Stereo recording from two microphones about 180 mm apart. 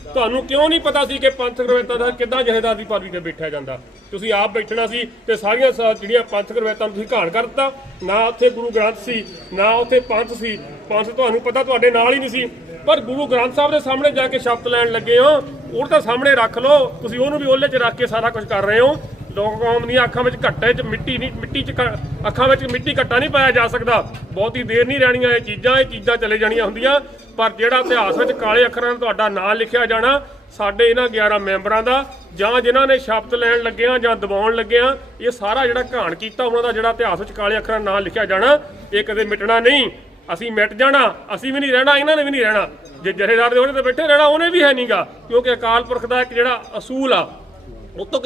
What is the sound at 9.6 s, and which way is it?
A man's voice, 60° right (ahead or behind).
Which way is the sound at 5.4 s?
30° right (ahead or behind).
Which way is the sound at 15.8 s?
Centre (ahead or behind).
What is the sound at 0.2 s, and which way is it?
A man's voice, 30° right (ahead or behind).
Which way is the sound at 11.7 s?
50° right (ahead or behind).